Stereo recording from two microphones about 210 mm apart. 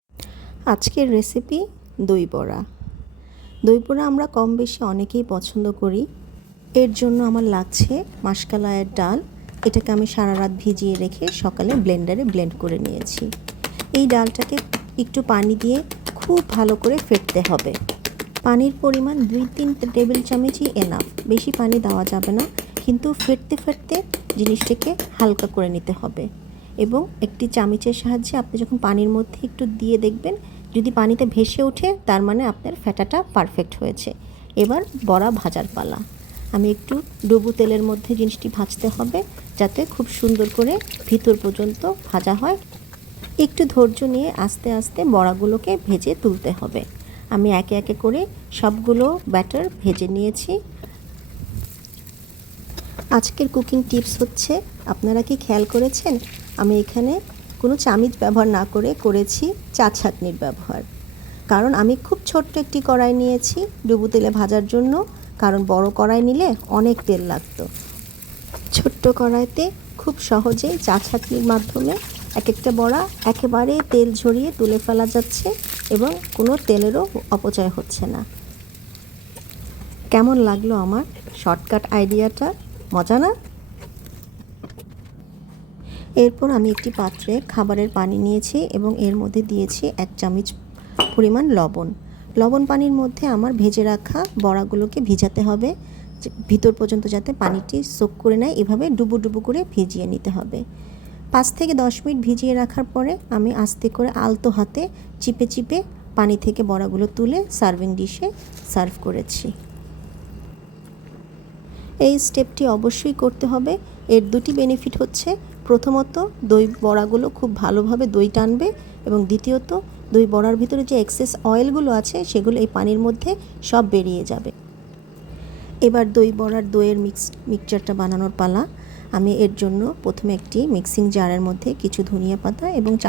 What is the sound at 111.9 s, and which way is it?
Speech, 40° right (ahead or behind).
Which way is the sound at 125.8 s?
40° right (ahead or behind).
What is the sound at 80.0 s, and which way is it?
Speech, 30° right (ahead or behind).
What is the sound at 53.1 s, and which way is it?
A woman's voice, 40° right (ahead or behind).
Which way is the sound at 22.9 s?
35° right (ahead or behind).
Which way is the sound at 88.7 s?
40° right (ahead or behind).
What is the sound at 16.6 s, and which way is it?
Speech, centre (ahead or behind).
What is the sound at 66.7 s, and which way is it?
Speech, 35° right (ahead or behind).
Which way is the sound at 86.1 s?
40° right (ahead or behind).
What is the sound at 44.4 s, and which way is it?
A woman's voice, 35° right (ahead or behind).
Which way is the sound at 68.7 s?
40° right (ahead or behind).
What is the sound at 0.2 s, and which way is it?
A woman's voice, 45° right (ahead or behind).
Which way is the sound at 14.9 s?
40° right (ahead or behind).